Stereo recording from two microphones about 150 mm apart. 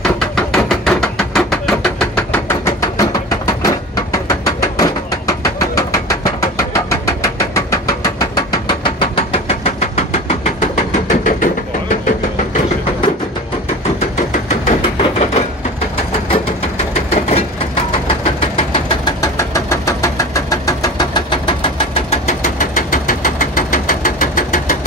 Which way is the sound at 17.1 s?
45° left (ahead or behind).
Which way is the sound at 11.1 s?
60° left (ahead or behind).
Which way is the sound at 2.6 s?
20° left (ahead or behind).